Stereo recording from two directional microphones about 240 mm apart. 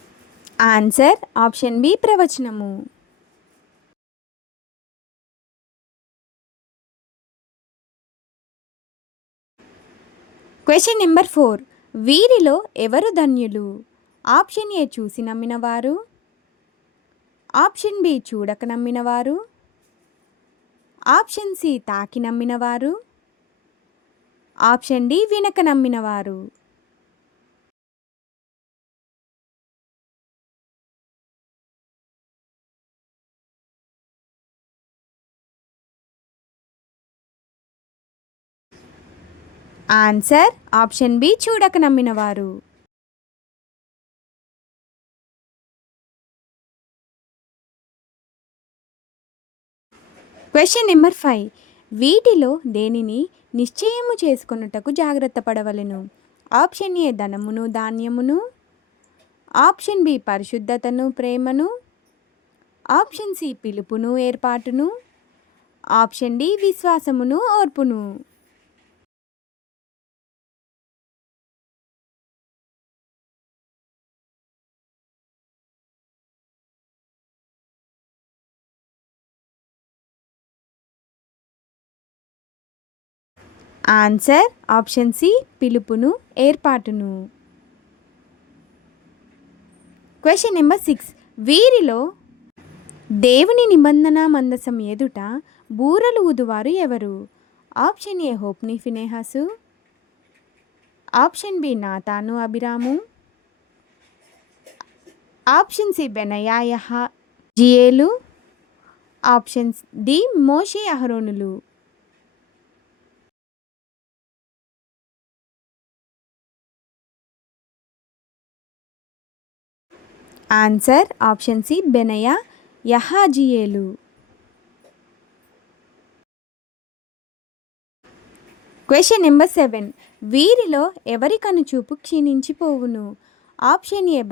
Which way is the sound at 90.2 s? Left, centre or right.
Left.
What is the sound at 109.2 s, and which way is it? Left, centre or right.
A woman's voice, left.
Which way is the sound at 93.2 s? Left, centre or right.
Left.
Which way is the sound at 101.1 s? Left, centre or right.
Left.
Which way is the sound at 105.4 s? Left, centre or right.
Left.